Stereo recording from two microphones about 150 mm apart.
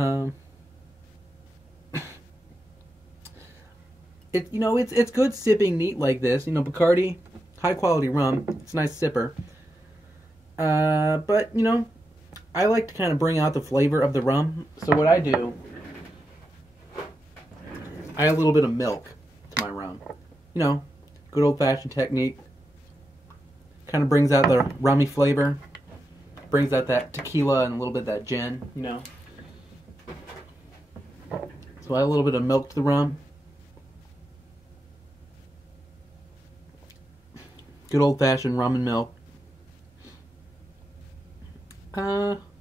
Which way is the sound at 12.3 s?
25° left (ahead or behind).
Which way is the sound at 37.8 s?
20° left (ahead or behind).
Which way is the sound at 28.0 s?
20° left (ahead or behind).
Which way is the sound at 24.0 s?
20° left (ahead or behind).